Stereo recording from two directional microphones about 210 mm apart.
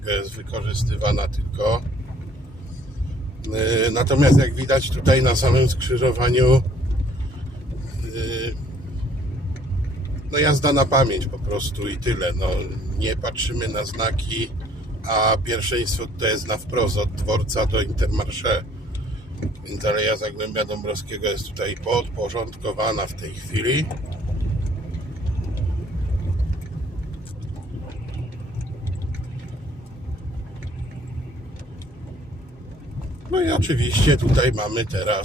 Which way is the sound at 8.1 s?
20° right (ahead or behind).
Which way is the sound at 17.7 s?
20° right (ahead or behind).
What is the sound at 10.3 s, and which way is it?
Speech, 20° right (ahead or behind).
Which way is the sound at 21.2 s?
20° right (ahead or behind).